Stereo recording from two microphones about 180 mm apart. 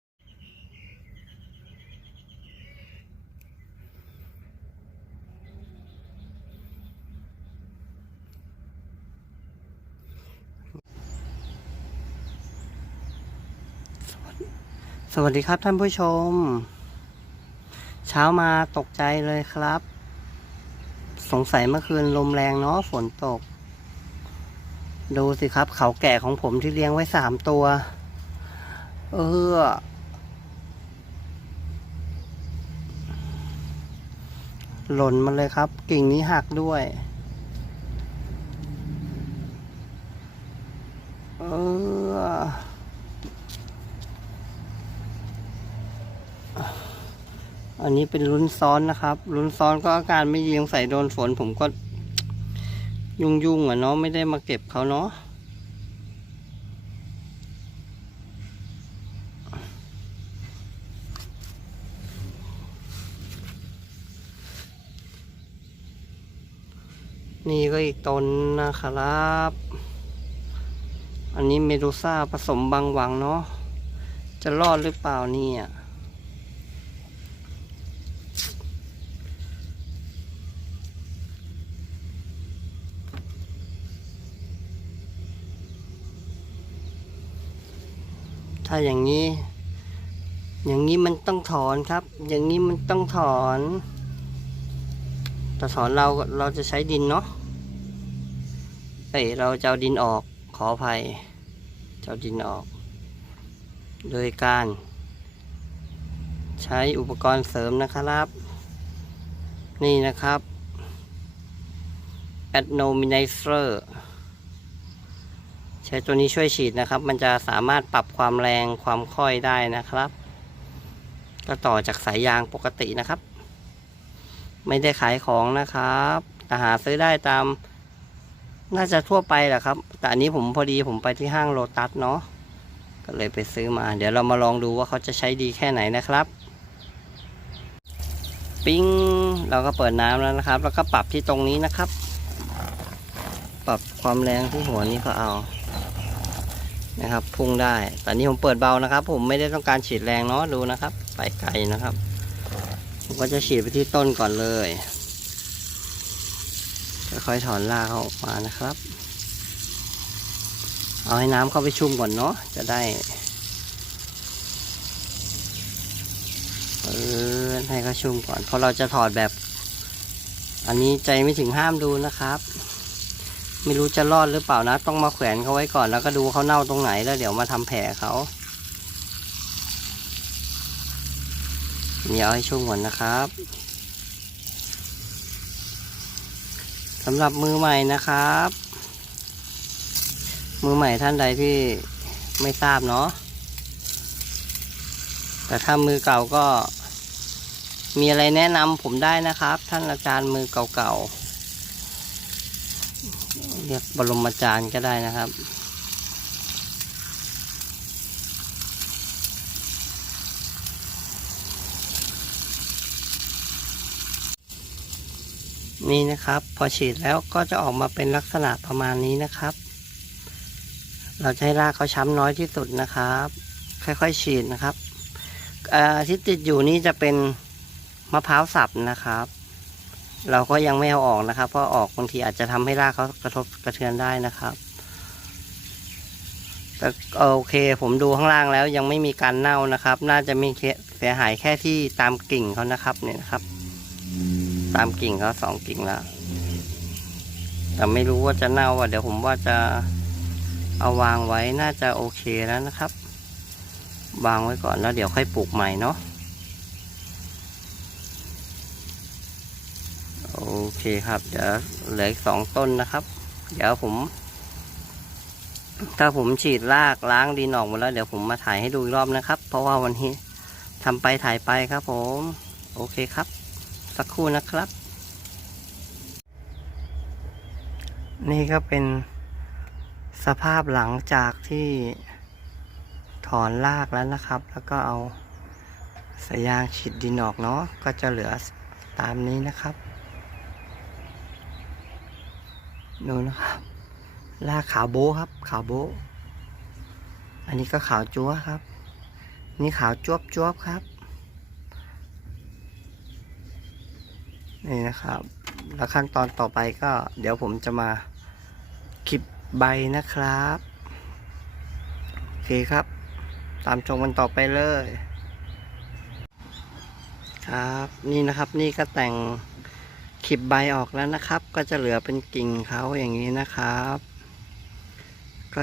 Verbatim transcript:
สวัสดีครับท่านผู้ชมเช้ามาตกใจเลยครับสงสัยเมื่อคืนลมแรงเนาะฝนตกดูสิครับเขาแก่ของผมที่เลี้ยงไว้สามตัวเออหล่นมาเลยครับกิ่งนี้หักด้วยเอออันนี้เป็นลุ้นซ้อนนะครับลุ้นซ้อนก็อาการไม่ดีสงสัยโดนฝนผมก็ยุ่งๆอ่ะเนาะไม่ได้มาเก็บเขาเนาะนี่ก็อีกต้นนะครับอันนี้เมดูซ่าผสมบางหวังเนาะจะรอดหรือเปล่าเนี่ยถ้าอย่างนี้อย่างนี้มันต้องถอนครับอย่างนี้มันต้องถอนแต่ถอนเราเราจะใช้ดินเนาะเอ้ยเราจะเอาดินออกขออภัยจะเอาดินออกโดยการใช้อุปกรณ์เสริมนะครับนี่นะครับ Atominizer ใช้ตัวนี้ช่วยฉีดนะครับมันจะสามารถปรับความแรงความค่อยได้นะครับก็ต่อจากสายยางปกตินะครับไม่ได้ขายของนะครับแต่หาซื้อได้ตามน่าจะทั่วไปแหละครับแต่อันนี้ผมพอดีผมไปที่ห้างโลตัสเนาะก็เลยไปซื้อมาเดี๋ยวเรามาลองดูว่าเขาจะใช้ดีแค่ไหนนะครับปิ้งเราก็เปิดน้ำแล้วนะครับแล้วก็ปรับที่ตรงนี้นะครับปรับความแรงที่หัวนี้ก็เอานะครับพุ่งได้แต่นี้ผมเปิดเบานะครับผมไม่ได้ต้องการฉีดแรงเนาะดูนะครับไปไกลนะครับผมก็จะฉีดไปที่ต้นก่อนเลยค่อยๆถอนรากออกมานะครับเอาให้น้ำเข้าไปชุ่มก่อนเนาะจะได้เออให้เขาชุ่มก่อนเพราะเราจะถอดแบบอันนี้ใจไม่ถึงห้ามดูนะครับไม่รู้จะรอดหรือเปล่านะต้องมาแขวนเขาไว้ก่อนแล้วก็ดูเขาเน่าตรงไหนแล้วเดี๋ยวมาทำแผลเขา นี่เอาให้ชุ่มก่อนนะครับสำหรับมือใหม่นะครับมือใหม่ท่านใดที่ไม่ทราบเนาะแต่ถ้ามือเก่าก็มีอะไรแนะนำผมได้นะครับท่านอาจารย์มือเก่าๆเรียกบรมอาจารย์ก็ได้นะครับนี่นะครับพอฉีดแล้วก็จะออกมาเป็นลักษณะประมาณนี้นะครับเราจะให้รากเขาช้ำน้อยที่สุดนะครับค่อยๆฉีดนะครับที่ติดอยู่นี่จะเป็นมะพร้าวสับนะครับเราก็ยังไม่เอาออกนะครับเพราะออกบางทีอาจจะทำให้รากเขากระทบกระเทือนได้นะครับแต่โอเคผมดูข้างล่างแล้วยังไม่มีการเน่านะครับน่าจะมีเสียหายแค่ที่ตามกิ่งเขานะครับเนี่ยนะครับตามกิ่งเขาสองกิ่งแล้วแต่ไม่รู้ว่าจะเน่าว่ะเดี๋ยวผมว่าจะเอาวางไว้น่าจะโอเคแล้วนะครับวางไว้ก่อนแล้วเดี๋ยวค่อยปลูกใหม่เนาะโอเคครับเดี๋ยวเหลืออีกสองต้นนะครับเดี๋ยวผมถ้าผมฉีดรากล้างดินออกหมดแล้วเดี๋ยวผมมาถ่ายให้ดูอีกรอบนะครับเพราะว่าวันนี้ทำไปถ่ายไปครับผมโอเคครับสักครู่นะครับนี่ก็เป็นสภาพหลังจากที่ถอนรากแล้วนะครับแล้วก็เอาสายยางฉีดดินออกเนาะก็จะเหลือตามนี้นะครับดูนะครับรากขาวโบ๊ครับขาวโบ๊อันนี้ก็ขาวจั๊วครับนี่ขาวจ้วบจ้วบครับนี่นะครับแล้วขั้นตอนต่อไปก็เดี๋ยวผมจะมาคลิปใบนะครับโอเคครับตามชมกันต่อไปเลยครับนี่นะครับนี่ก็แต่งคลิปใบออกแล้วนะครับก็จะเหลือเป็นกิ่งเขาอย่างนี้นะครับ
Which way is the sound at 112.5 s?
5° left (ahead or behind).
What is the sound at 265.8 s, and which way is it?
Speech, 10° left (ahead or behind).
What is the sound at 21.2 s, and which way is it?
Speech, 15° left (ahead or behind).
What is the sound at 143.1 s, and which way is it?
Wild animals, 5° right (ahead or behind).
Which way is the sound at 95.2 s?
10° left (ahead or behind).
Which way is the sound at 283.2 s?
15° right (ahead or behind).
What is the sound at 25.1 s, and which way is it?
Speech, 20° left (ahead or behind).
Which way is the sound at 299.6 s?
20° right (ahead or behind).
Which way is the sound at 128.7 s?
10° left (ahead or behind).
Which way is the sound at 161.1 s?
10° right (ahead or behind).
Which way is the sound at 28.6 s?
25° left (ahead or behind).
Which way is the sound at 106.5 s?
10° left (ahead or behind).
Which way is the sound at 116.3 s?
5° left (ahead or behind).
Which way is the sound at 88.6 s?
5° left (ahead or behind).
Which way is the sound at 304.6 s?
20° right (ahead or behind).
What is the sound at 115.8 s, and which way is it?
Speech, 5° left (ahead or behind).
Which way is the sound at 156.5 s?
Centre (ahead or behind).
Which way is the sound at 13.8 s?
10° left (ahead or behind).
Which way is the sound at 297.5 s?
20° right (ahead or behind).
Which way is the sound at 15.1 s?
10° left (ahead or behind).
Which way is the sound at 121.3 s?
5° left (ahead or behind).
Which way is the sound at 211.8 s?
10° right (ahead or behind).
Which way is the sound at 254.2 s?
5° left (ahead or behind).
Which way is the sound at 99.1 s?
5° left (ahead or behind).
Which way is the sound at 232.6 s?
Centre (ahead or behind).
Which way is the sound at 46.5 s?
30° left (ahead or behind).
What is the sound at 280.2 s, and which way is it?
Speech, 15° right (ahead or behind).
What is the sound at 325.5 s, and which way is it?
Speech, 10° left (ahead or behind).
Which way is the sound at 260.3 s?
Centre (ahead or behind).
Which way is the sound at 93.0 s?
5° left (ahead or behind).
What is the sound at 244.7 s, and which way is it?
Speech, 10° left (ahead or behind).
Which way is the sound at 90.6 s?
5° left (ahead or behind).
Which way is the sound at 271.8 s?
Centre (ahead or behind).